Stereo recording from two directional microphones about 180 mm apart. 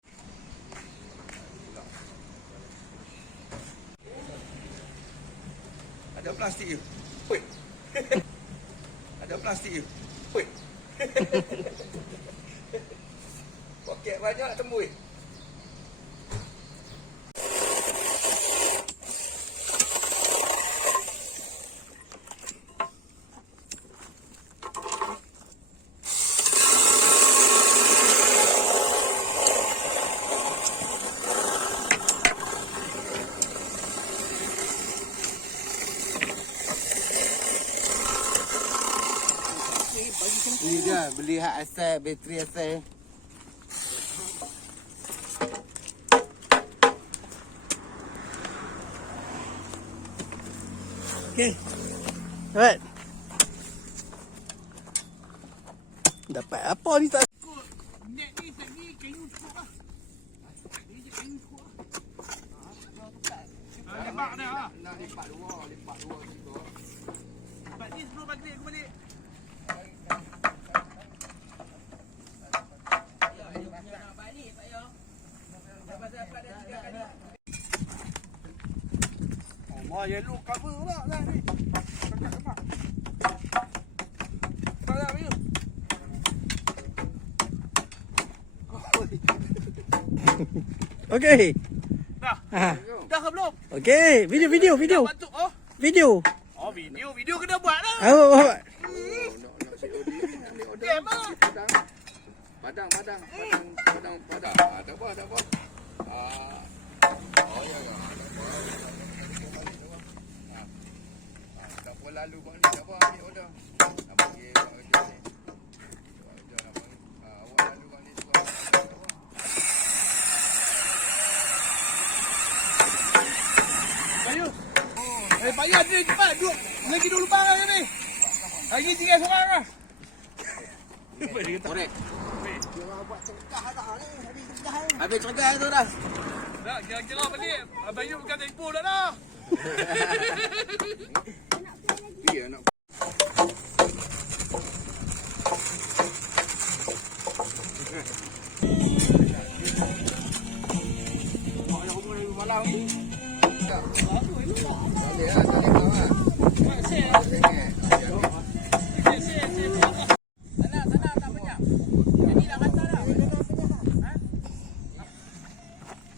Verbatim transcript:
Ada plastik je. Oi. Ada plastik je. Oi. Poket banyak tembui. Ni dia beli hak asal, bateri asal. Okey. Dapat. Dapat apa ni tak? Net ni tadi kayu cukup ah. Ni je kayu cukup ah. Ah, lepak dah ah. Nak lepak dua, lepak dua gitu. Lepak ni sebelum maghrib aku balik. Oh, yellow cover pula dah ni. Dekat lemak. Tak nak ni. Okey. Dah. Ha. Dah ke belum? Okey, video video video. Bantu, oh. Video. Oh, video video kena buat lah. Oh, buat. Hmm. Nak nak C O D ni order. Padang. Padang padang padang padang padang. Tak apa tak apa. Ah. Oh ya ya. Lalu bang ni siapa ambil order? Nak bagi bang kerja ni. Order nak bagi. Ha, awak lalu bang ni suka. Bayus. Oh, eh payah ni cepat. Duk lagi dua lubang lagi ni. Lagi tinggal seorang ah. Korek. Dia orang buat cegah dah ni. Habis cegah ni. Habis cegah tu dah. Dah kira-kira balik. Bayus bukan tempo dah dah. Iya nak. Mak nak hubung dari malam tu. Tak. Apa ini? Tak boleh lah, tak boleh kawan. Tak saya. Saya saya. Sana sana tak banyak. Jadi dah kata dah. Ha?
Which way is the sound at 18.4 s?
50° left (ahead or behind).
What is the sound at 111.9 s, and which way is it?
Speech, 55° right (ahead or behind).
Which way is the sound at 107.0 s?
55° right (ahead or behind).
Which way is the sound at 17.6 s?
45° left (ahead or behind).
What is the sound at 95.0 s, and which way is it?
A man's voice, centre (ahead or behind).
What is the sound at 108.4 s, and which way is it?
Vehicle, 90° right.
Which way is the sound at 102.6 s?
75° right (ahead or behind).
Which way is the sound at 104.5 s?
55° right (ahead or behind).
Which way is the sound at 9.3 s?
70° right (ahead or behind).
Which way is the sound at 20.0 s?
40° left (ahead or behind).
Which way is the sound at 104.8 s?
40° right (ahead or behind).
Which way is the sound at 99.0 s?
Centre (ahead or behind).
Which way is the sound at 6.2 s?
70° right (ahead or behind).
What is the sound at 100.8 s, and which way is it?
Speech, centre (ahead or behind).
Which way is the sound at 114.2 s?
80° right.